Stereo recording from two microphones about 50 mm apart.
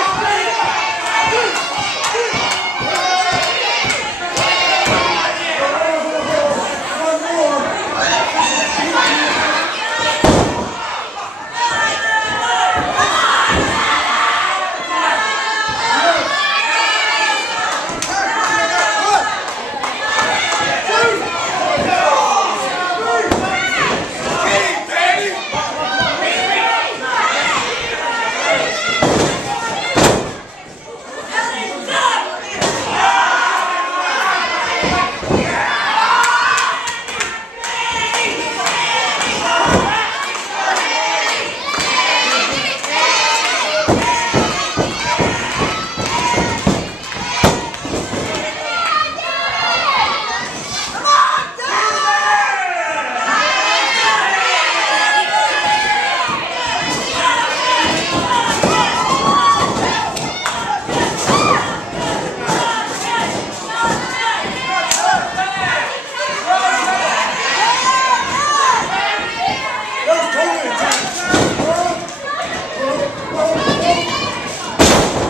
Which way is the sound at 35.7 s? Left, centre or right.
Centre.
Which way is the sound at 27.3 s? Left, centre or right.
Centre.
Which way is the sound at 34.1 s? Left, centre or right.
Centre.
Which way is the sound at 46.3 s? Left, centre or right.
Centre.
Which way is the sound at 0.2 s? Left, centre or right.
Centre.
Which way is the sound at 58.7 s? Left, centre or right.
Centre.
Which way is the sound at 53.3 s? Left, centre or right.
Centre.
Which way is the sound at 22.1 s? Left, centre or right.
Centre.